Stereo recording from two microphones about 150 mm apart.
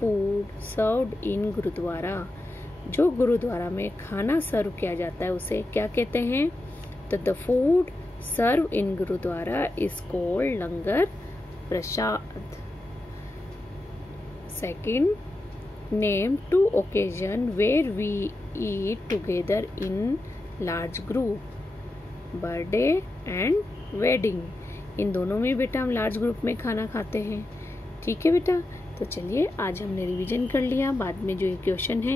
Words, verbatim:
Food served in gurdwara. जो गुरुद्वारा में खाना सर्व किया जाता है उसे क्या कहते हैं? तो the food serve in gurdwara is called langar Prasad. Second, name to occasion where we eat together in large group. Birthday and wedding, इन दोनों में बेटा हम लार्ज ग्रुप में खाना खाते हैं। ठीक है बेटा, तो चलिए आज हमने रिवीजन कर लिया। बाद में जो ये क्वेश्चन है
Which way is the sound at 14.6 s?
15° left (ahead or behind).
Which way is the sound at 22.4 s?
20° left (ahead or behind).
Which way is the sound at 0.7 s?
15° left (ahead or behind).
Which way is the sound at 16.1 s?
15° left (ahead or behind).